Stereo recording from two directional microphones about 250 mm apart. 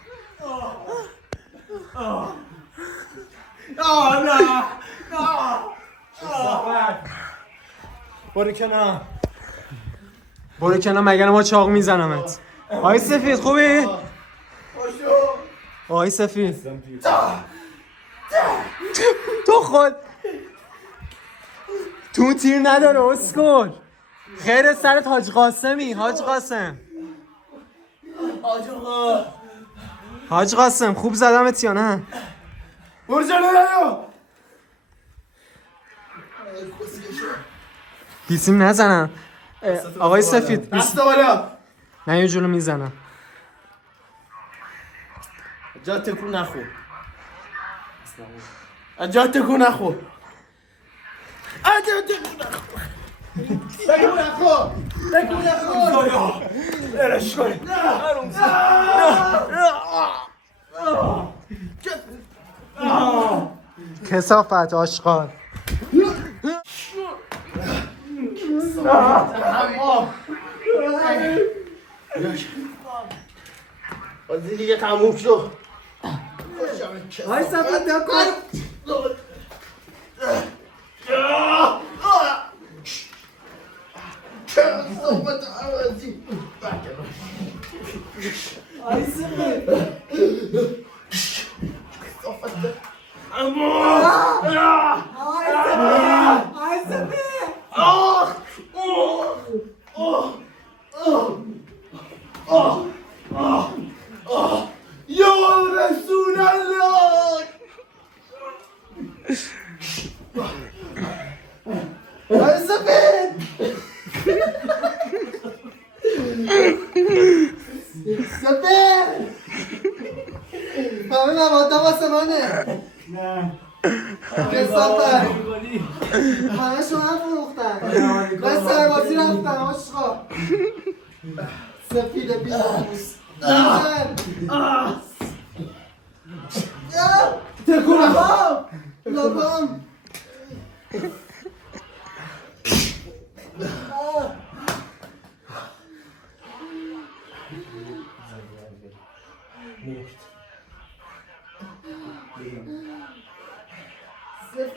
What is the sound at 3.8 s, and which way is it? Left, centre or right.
A man's voice, centre.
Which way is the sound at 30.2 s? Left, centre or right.
Centre.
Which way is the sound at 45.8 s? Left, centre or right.
Centre.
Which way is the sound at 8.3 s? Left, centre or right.
Right.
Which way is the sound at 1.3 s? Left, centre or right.
Centre.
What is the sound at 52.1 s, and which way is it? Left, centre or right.
Speech, centre.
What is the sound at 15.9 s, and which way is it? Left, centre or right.
A man's voice, centre.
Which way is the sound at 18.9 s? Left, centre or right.
Centre.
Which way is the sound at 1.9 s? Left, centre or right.
Centre.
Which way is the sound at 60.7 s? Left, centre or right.
Centre.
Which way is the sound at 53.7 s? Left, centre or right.
Left.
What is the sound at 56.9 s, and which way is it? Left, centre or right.
Speech, centre.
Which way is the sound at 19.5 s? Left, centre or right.
Centre.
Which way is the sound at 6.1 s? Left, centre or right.
Centre.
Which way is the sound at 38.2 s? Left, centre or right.
Centre.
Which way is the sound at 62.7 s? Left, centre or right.
Centre.